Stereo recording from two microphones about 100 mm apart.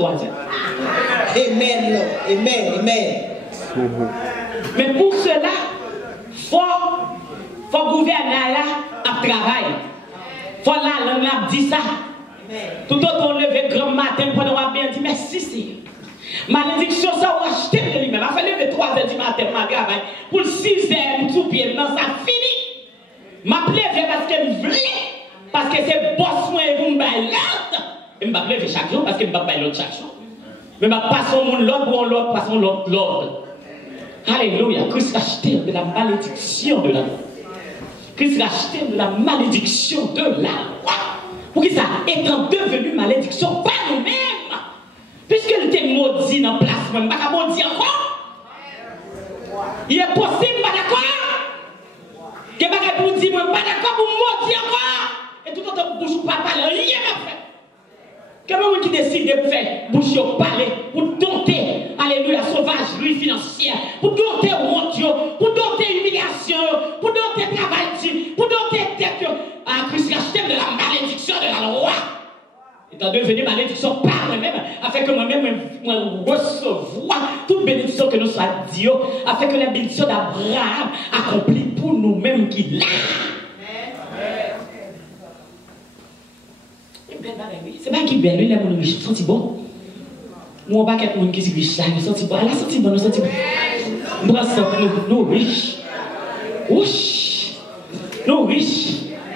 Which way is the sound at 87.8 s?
15° right (ahead or behind).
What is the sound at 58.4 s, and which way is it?
Speech, 15° right (ahead or behind).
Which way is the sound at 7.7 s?
15° right (ahead or behind).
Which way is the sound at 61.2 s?
15° right (ahead or behind).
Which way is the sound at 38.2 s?
15° right (ahead or behind).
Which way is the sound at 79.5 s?
15° right (ahead or behind).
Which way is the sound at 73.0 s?
15° right (ahead or behind).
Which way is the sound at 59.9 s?
15° right (ahead or behind).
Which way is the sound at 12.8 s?
15° right (ahead or behind).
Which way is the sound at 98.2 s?
15° right (ahead or behind).